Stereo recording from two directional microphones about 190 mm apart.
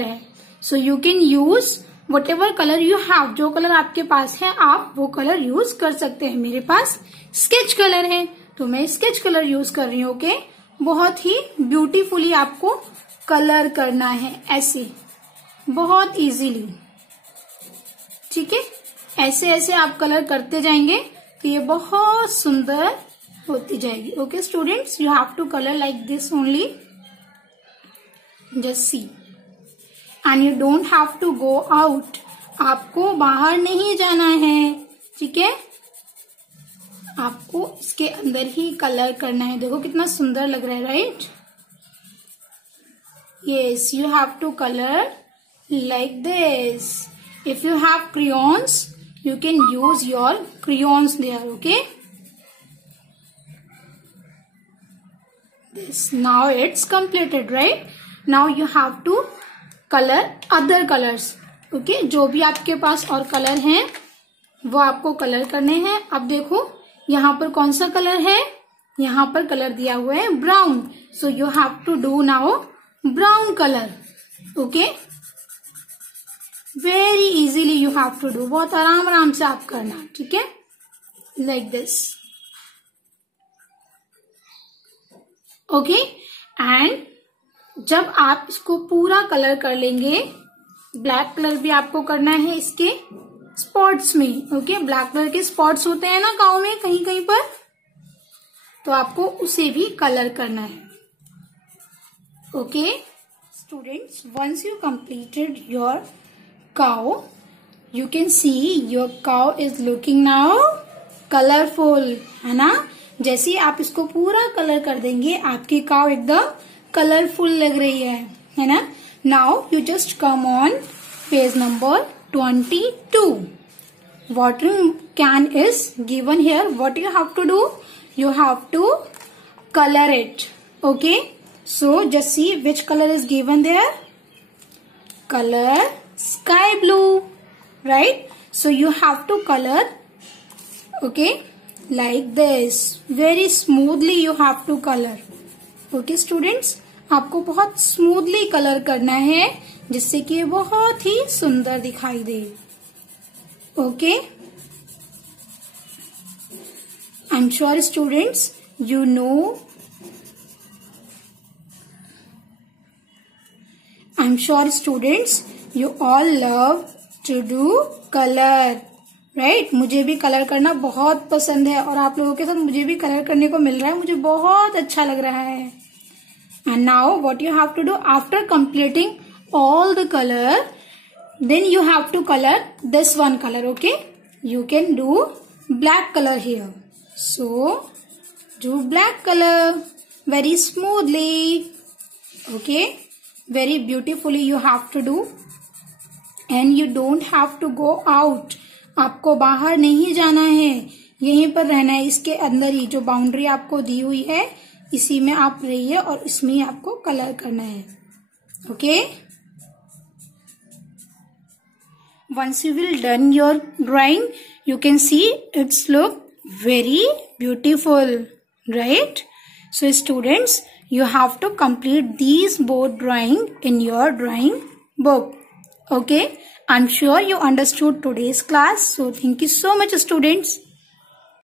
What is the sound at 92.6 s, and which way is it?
A woman's voice, 10° right (ahead or behind).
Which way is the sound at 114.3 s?
40° right (ahead or behind).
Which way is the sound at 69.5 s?
10° right (ahead or behind).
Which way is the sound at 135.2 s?
30° right (ahead or behind).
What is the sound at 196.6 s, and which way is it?
Speech, 45° right (ahead or behind).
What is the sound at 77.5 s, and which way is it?
A woman's voice, 15° right (ahead or behind).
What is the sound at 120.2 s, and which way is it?
A woman's voice, 30° right (ahead or behind).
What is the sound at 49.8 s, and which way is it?
A woman's voice, 15° right (ahead or behind).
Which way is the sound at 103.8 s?
40° right (ahead or behind).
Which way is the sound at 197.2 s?
30° right (ahead or behind).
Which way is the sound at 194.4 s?
25° right (ahead or behind).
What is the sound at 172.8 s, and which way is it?
A woman's voice, 35° right (ahead or behind).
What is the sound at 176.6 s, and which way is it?
A woman's voice, 35° right (ahead or behind).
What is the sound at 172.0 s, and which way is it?
Speech, 25° right (ahead or behind).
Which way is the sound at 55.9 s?
20° right (ahead or behind).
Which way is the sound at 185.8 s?
20° right (ahead or behind).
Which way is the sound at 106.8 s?
30° right (ahead or behind).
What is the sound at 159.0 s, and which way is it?
Speech, 45° right (ahead or behind).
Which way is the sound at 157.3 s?
35° right (ahead or behind).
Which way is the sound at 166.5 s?
35° right (ahead or behind).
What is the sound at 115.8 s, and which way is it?
A woman's voice, 30° right (ahead or behind).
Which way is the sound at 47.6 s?
20° right (ahead or behind).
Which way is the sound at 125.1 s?
30° right (ahead or behind).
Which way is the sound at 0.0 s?
10° right (ahead or behind).